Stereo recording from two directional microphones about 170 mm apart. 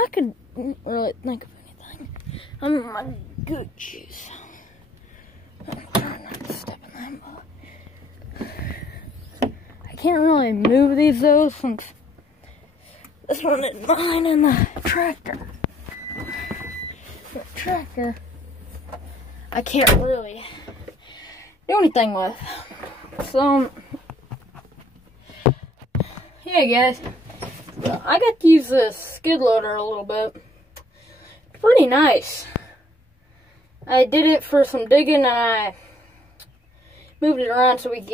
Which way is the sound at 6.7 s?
60° left (ahead or behind).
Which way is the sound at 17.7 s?
55° left (ahead or behind).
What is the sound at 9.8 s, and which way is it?
A woman's voice, 70° left (ahead or behind).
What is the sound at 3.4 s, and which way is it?
Speech, 45° left (ahead or behind).